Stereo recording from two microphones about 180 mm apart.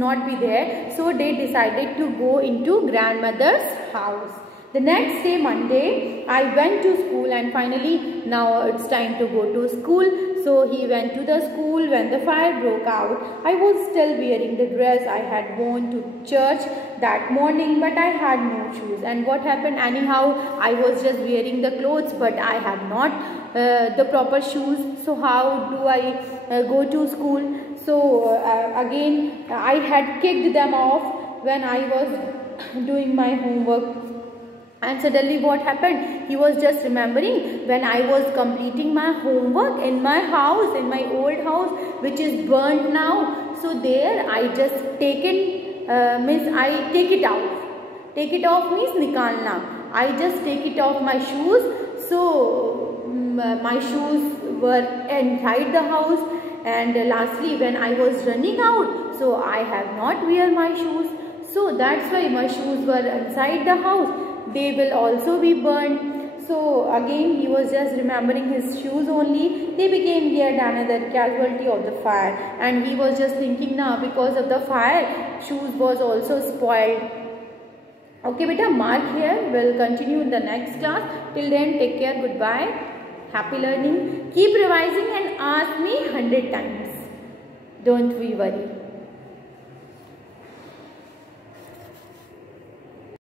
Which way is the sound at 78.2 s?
15° right (ahead or behind).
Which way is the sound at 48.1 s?
15° right (ahead or behind).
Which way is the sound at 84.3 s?
10° right (ahead or behind).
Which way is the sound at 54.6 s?
15° right (ahead or behind).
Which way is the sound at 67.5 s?
10° right (ahead or behind).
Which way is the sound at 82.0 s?
20° right (ahead or behind).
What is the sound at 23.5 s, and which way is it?
A woman's voice, 20° right (ahead or behind).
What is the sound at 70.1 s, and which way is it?
A woman's voice, 15° right (ahead or behind).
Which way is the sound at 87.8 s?
10° right (ahead or behind).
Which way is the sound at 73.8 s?
15° right (ahead or behind).